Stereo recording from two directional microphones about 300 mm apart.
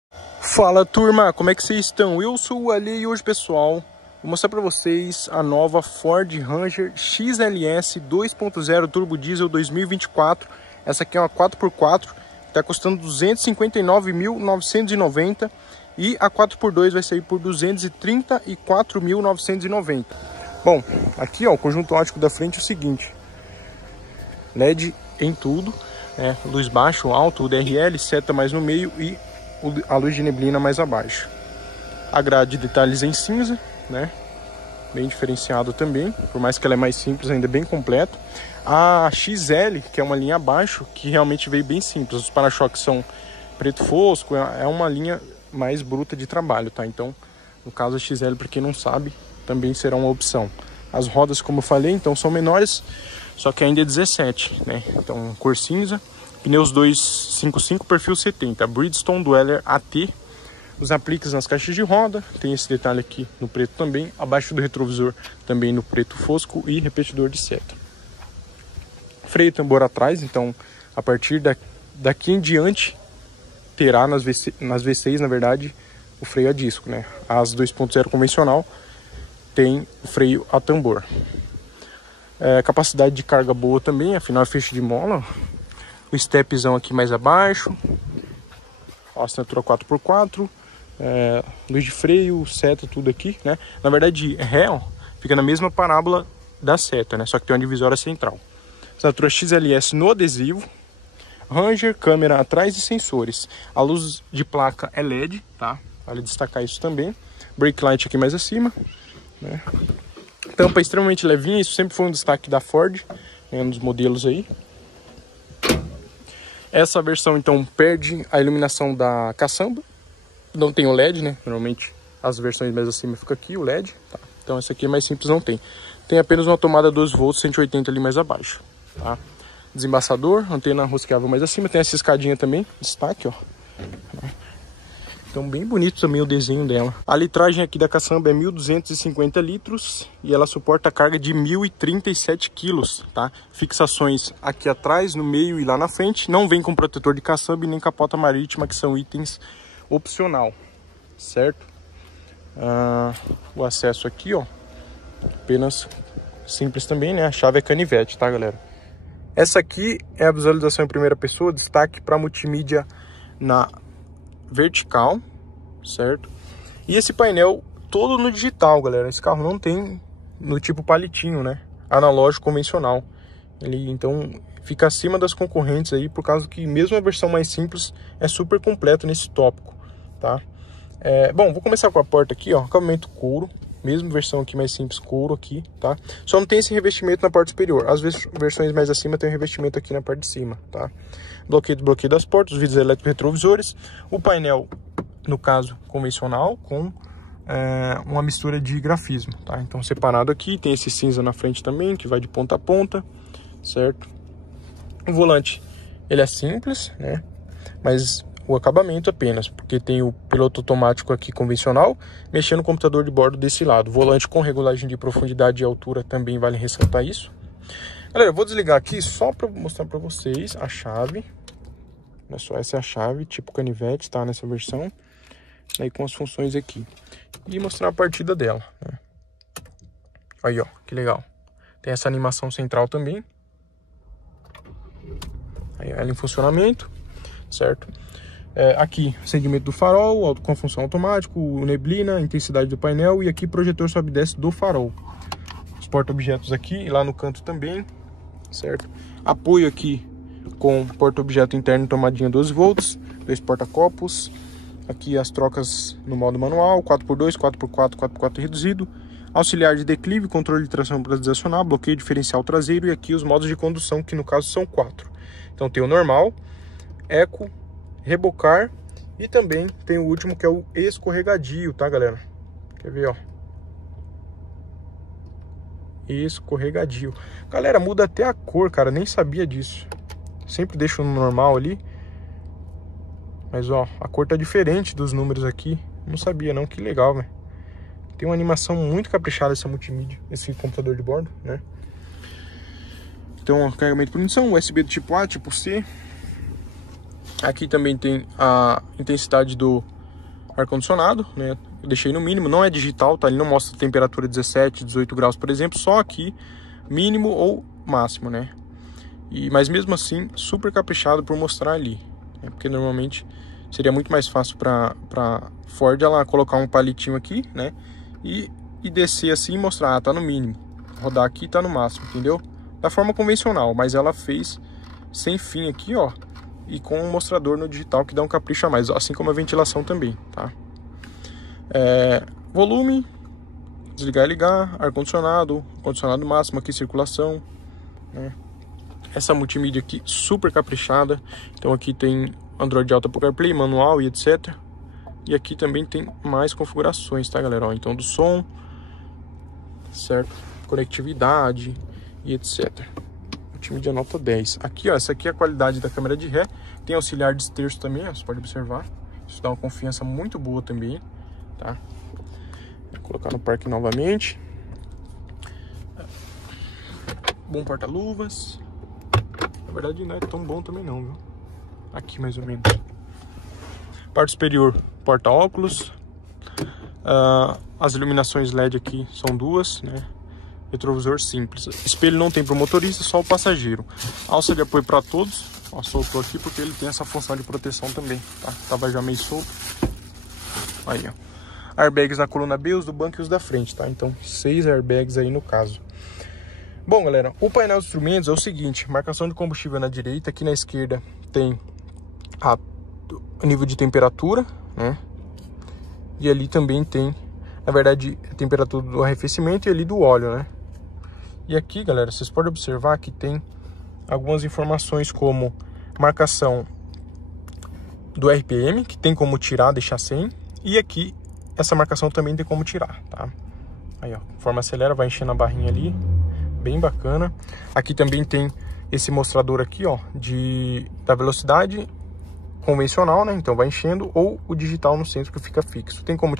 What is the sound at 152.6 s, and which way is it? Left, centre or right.
Speech, left.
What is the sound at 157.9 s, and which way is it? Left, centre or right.
Speech, centre.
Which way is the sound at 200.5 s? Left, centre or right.
Left.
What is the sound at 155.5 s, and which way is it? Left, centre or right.
Speech, centre.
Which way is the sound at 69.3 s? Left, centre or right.
Centre.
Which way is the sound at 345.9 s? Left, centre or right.
Centre.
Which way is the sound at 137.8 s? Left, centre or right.
Left.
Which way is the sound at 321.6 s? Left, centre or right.
Centre.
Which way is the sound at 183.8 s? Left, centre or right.
Centre.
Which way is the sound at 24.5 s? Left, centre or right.
Centre.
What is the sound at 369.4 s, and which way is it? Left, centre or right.
Speech, centre.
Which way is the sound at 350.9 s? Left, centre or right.
Centre.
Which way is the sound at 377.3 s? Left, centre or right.
Left.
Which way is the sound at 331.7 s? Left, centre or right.
Centre.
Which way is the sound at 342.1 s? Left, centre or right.
Centre.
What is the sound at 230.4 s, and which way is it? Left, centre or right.
Speech, centre.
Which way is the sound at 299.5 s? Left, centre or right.
Centre.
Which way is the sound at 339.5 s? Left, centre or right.
Centre.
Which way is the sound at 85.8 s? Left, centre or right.
Centre.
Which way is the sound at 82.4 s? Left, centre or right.
Centre.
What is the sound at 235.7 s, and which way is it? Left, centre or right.
Speech, centre.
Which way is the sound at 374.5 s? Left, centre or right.
Left.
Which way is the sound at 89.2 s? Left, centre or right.
Centre.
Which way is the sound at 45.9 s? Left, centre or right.
Centre.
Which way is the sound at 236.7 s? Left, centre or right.
Left.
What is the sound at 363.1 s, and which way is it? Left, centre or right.
Speech, centre.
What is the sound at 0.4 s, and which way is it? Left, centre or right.
Speech, centre.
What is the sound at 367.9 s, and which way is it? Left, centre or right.
A man's voice, left.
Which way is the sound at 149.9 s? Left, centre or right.
Left.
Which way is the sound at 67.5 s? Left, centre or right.
Left.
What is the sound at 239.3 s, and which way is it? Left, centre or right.
Speech, centre.